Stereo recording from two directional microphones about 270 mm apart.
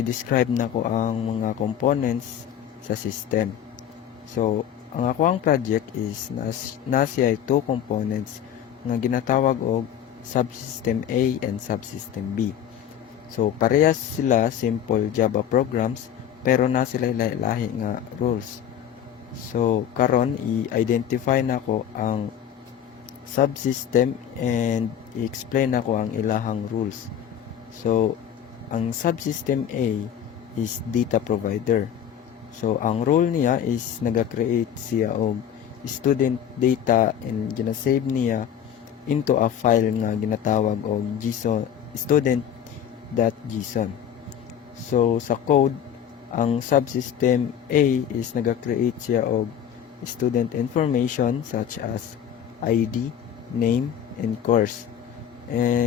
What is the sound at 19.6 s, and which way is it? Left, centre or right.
Speech, left.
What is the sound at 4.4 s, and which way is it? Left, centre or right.
Speech, left.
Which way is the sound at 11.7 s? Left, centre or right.
Left.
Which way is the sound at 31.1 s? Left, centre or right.
Left.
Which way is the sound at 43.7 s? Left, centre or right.
Left.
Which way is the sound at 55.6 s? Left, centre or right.
Left.